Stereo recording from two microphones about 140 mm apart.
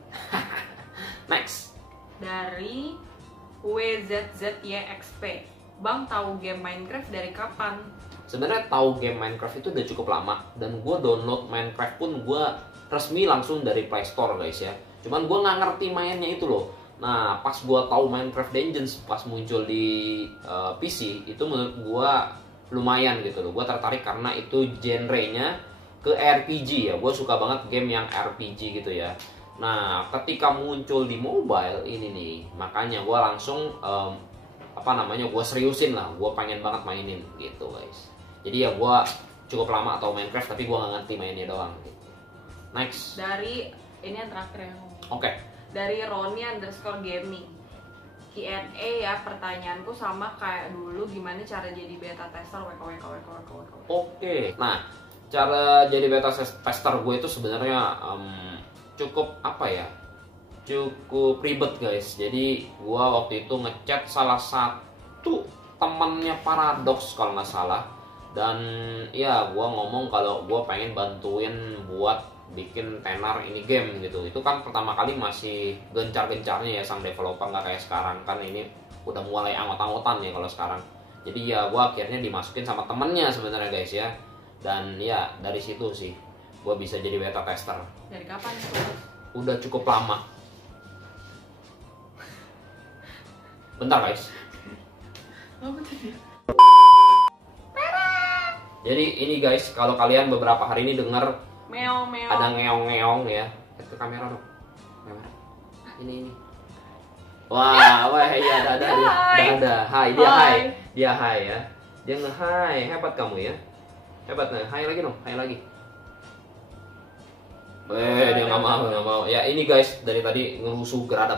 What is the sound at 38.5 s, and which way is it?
Speech, 25° right (ahead or behind).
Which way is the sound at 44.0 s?
5° left (ahead or behind).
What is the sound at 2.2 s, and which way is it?
A woman's voice, centre (ahead or behind).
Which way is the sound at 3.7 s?
5° left (ahead or behind).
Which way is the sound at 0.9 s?
25° right (ahead or behind).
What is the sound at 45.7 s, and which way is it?
A woman's voice, 5° left (ahead or behind).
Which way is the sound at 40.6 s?
25° right (ahead or behind).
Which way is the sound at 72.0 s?
25° right (ahead or behind).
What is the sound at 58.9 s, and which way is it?
Speech, 30° right (ahead or behind).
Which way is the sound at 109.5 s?
20° right (ahead or behind).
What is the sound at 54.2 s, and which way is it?
Speech, 25° right (ahead or behind).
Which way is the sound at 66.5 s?
25° right (ahead or behind).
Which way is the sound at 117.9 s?
20° right (ahead or behind).